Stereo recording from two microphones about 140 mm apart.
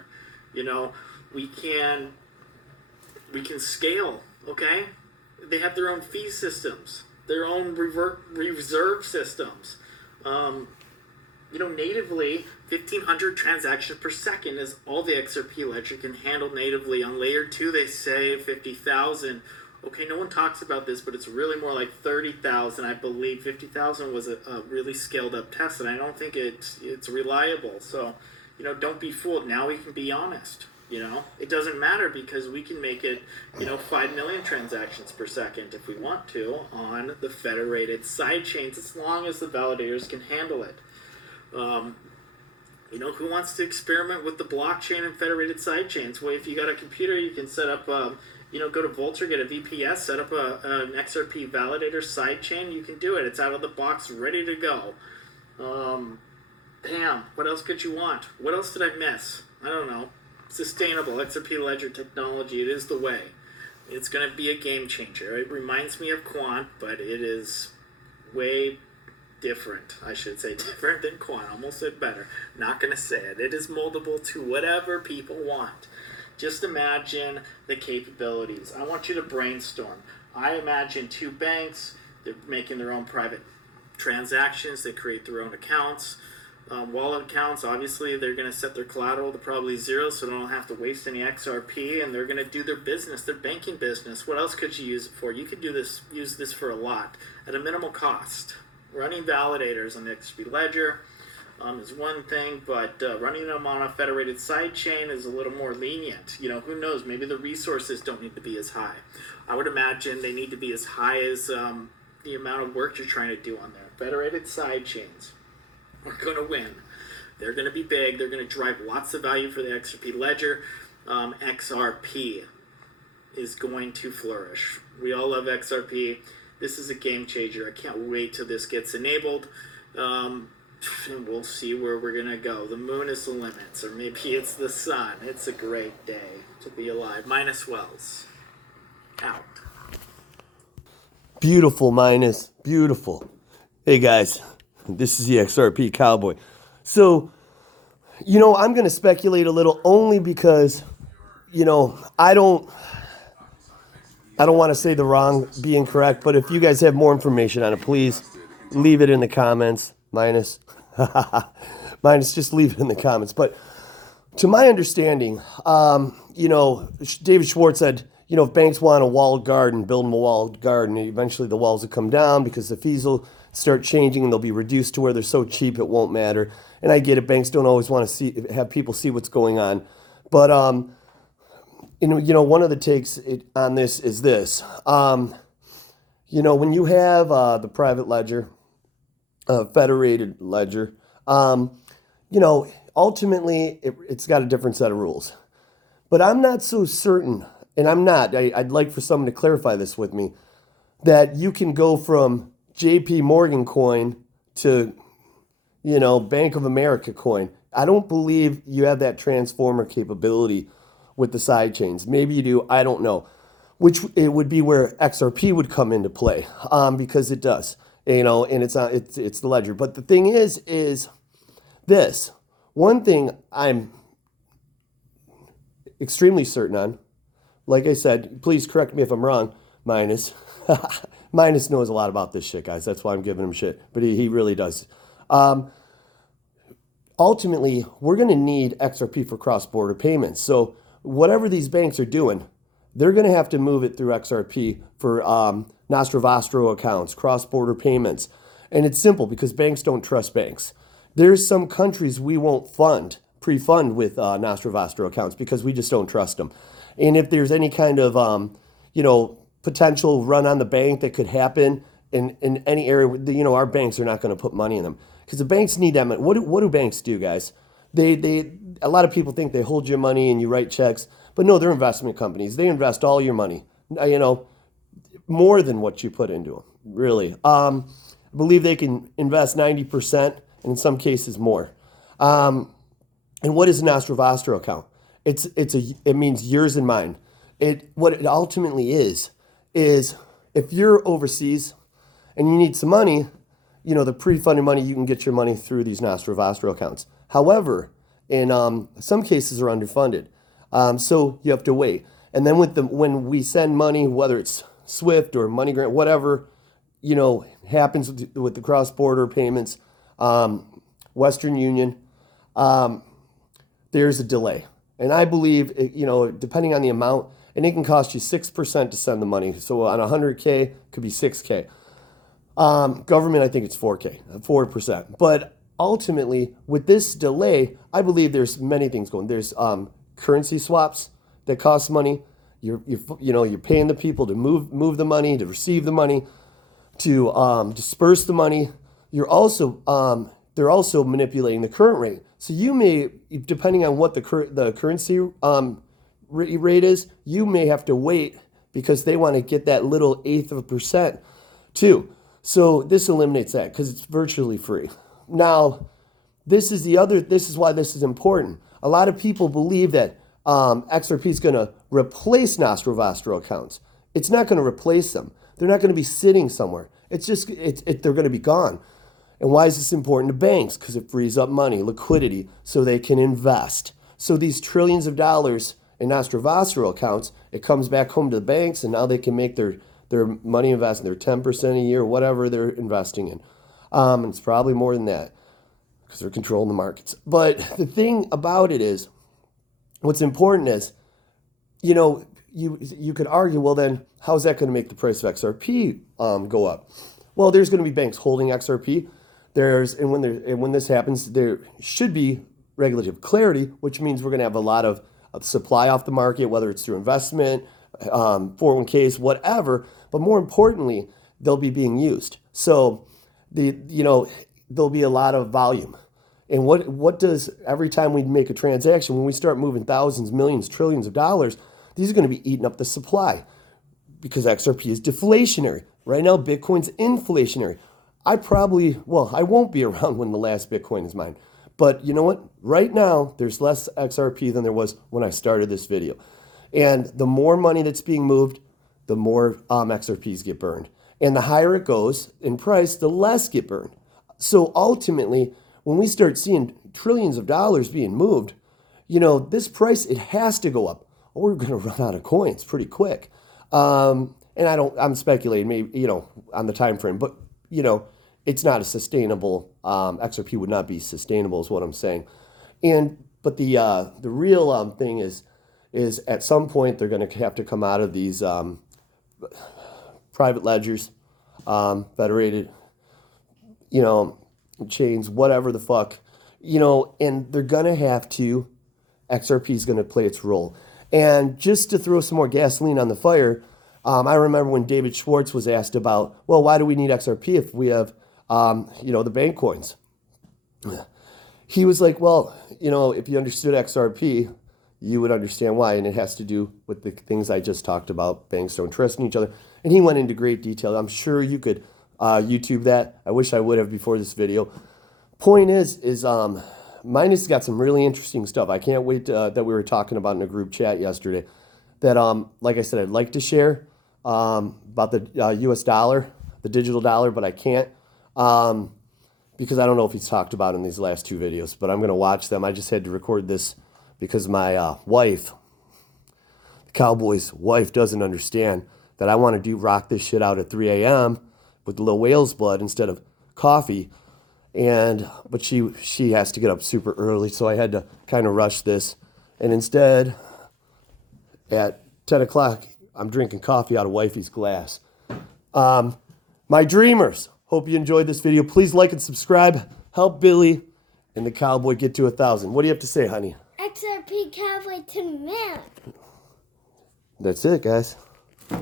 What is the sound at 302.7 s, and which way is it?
Speech, 30° left (ahead or behind).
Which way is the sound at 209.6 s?
30° left (ahead or behind).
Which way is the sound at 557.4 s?
30° left (ahead or behind).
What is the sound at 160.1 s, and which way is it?
Speech, 30° left (ahead or behind).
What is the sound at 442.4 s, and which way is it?
Speech, 35° left (ahead or behind).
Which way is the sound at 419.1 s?
30° left (ahead or behind).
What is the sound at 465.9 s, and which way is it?
Speech, 30° left (ahead or behind).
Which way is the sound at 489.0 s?
35° left (ahead or behind).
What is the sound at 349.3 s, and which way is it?
Speech, 35° left (ahead or behind).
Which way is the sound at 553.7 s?
40° left (ahead or behind).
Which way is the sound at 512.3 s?
30° left (ahead or behind).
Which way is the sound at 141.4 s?
35° left (ahead or behind).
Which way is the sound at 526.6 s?
30° left (ahead or behind).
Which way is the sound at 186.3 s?
25° left (ahead or behind).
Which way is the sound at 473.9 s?
35° left (ahead or behind).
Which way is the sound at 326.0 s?
30° left (ahead or behind).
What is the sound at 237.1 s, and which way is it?
Speech, 30° left (ahead or behind).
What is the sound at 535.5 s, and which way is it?
Speech, 30° left (ahead or behind).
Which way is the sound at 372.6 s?
30° left (ahead or behind).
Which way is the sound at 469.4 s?
35° left (ahead or behind).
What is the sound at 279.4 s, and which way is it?
Speech, 35° left (ahead or behind).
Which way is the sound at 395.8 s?
30° left (ahead or behind).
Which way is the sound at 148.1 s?
20° left (ahead or behind).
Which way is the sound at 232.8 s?
35° left (ahead or behind).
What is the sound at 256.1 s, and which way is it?
Speech, 35° left (ahead or behind).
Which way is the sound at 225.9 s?
30° left (ahead or behind).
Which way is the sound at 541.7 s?
35° left (ahead or behind).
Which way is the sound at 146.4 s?
10° left (ahead or behind).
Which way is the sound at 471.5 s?
35° left (ahead or behind).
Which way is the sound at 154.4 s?
30° left (ahead or behind).